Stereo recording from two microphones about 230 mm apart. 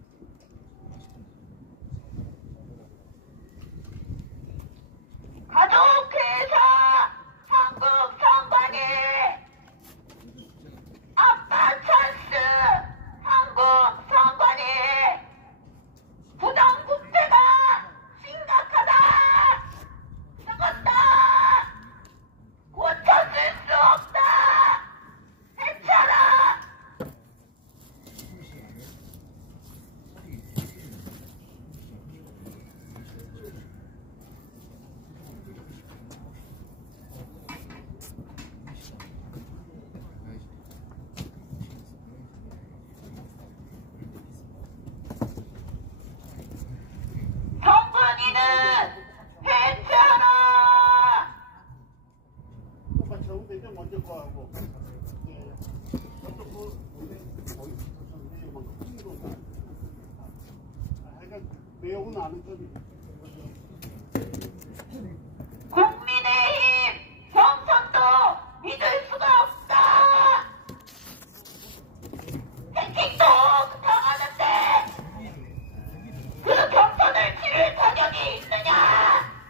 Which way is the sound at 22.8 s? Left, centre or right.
Right.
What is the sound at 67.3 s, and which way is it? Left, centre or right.
Music, right.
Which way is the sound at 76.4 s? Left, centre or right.
Right.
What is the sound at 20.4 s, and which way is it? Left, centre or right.
Chicken, right.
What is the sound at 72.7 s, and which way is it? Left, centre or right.
Music, right.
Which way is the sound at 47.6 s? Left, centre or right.
Right.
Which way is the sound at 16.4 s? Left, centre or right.
Right.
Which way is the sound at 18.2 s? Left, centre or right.
Right.